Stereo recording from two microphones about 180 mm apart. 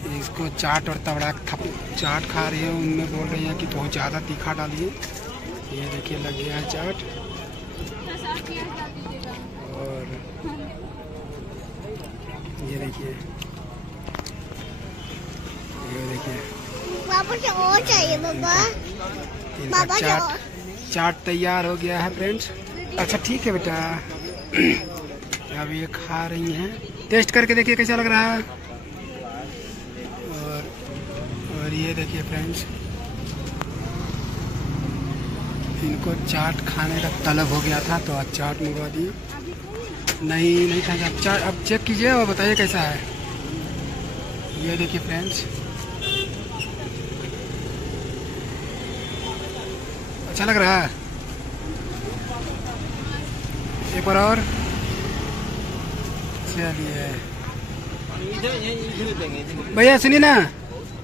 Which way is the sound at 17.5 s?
50° right (ahead or behind).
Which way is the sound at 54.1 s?
5° right (ahead or behind).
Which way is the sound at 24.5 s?
60° left (ahead or behind).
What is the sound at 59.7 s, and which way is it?
Speech, 10° right (ahead or behind).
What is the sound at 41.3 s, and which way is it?
Speech, centre (ahead or behind).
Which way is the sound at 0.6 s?
10° right (ahead or behind).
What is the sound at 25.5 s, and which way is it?
Speech, 5° right (ahead or behind).